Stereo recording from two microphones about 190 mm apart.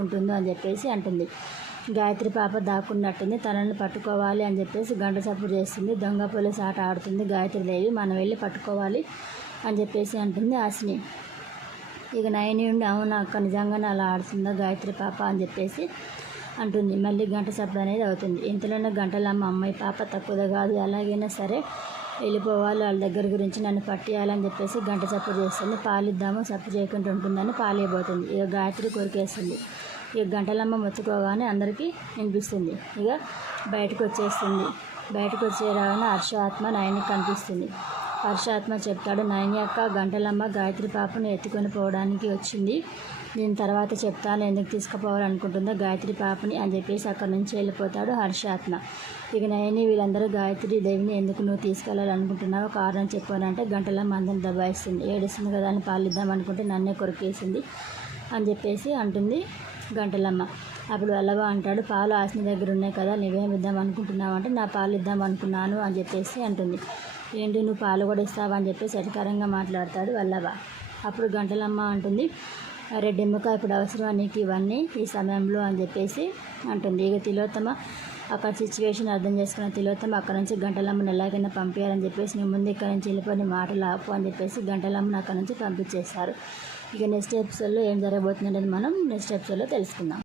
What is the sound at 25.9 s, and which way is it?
Speech, 30° right (ahead or behind).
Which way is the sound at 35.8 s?
30° right (ahead or behind).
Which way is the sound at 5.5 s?
30° right (ahead or behind).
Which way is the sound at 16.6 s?
30° right (ahead or behind).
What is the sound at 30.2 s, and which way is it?
Speech, 30° right (ahead or behind).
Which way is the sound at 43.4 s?
30° right (ahead or behind).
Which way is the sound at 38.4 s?
30° right (ahead or behind).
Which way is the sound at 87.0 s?
35° right (ahead or behind).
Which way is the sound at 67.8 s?
30° right (ahead or behind).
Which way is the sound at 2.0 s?
30° right (ahead or behind).